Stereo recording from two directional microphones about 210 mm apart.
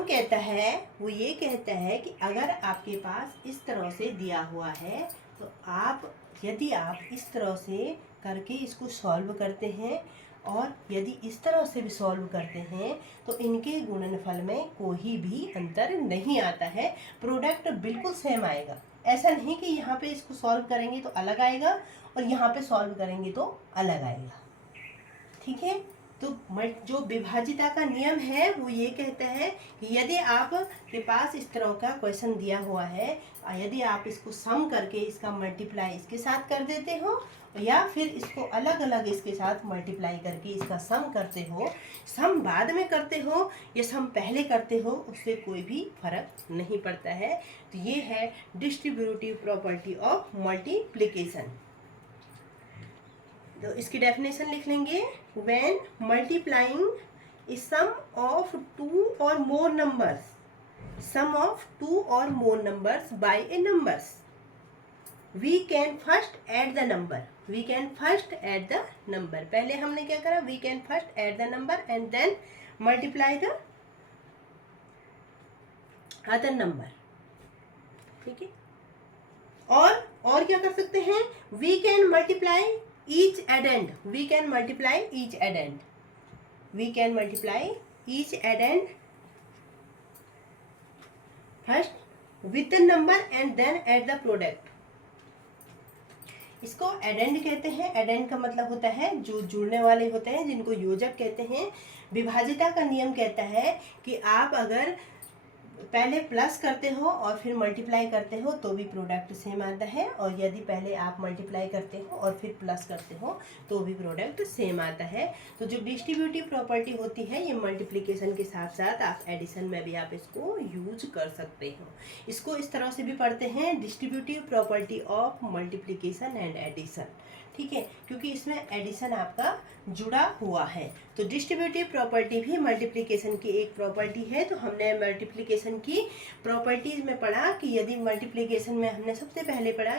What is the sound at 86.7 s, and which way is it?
A woman's voice, 40° right (ahead or behind).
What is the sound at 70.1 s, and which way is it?
A woman's voice, 45° right (ahead or behind).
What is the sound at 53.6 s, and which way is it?
A woman's voice, 55° right (ahead or behind).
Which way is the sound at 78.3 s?
50° right (ahead or behind).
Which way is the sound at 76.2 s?
55° right (ahead or behind).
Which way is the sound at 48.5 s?
45° right (ahead or behind).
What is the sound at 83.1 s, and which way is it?
A woman's voice, 55° right (ahead or behind).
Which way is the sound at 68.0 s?
50° right (ahead or behind).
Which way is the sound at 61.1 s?
50° right (ahead or behind).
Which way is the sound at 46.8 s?
45° right (ahead or behind).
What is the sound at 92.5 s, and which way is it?
A woman's voice, 55° right (ahead or behind).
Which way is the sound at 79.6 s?
55° right (ahead or behind).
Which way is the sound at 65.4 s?
55° right (ahead or behind).